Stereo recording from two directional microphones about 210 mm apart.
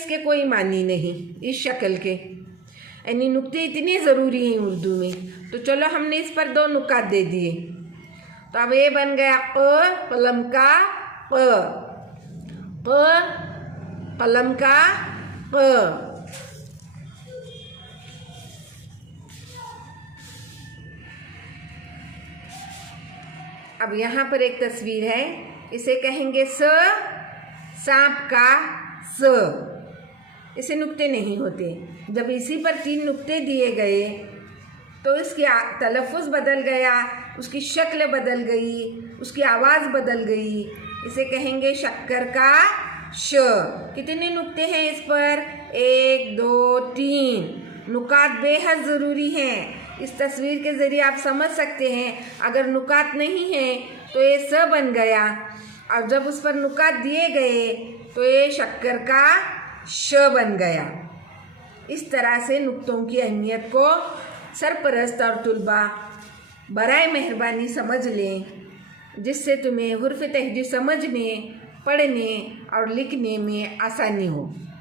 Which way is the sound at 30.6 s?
45° right (ahead or behind).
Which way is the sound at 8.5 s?
45° right (ahead or behind).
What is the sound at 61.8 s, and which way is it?
A woman's voice, 50° right (ahead or behind).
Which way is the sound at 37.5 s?
50° right (ahead or behind).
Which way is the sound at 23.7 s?
45° right (ahead or behind).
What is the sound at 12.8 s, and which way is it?
A man's voice, 45° right (ahead or behind).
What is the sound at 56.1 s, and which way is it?
A woman's voice, 50° right (ahead or behind).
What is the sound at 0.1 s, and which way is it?
A man's voice, 45° right (ahead or behind).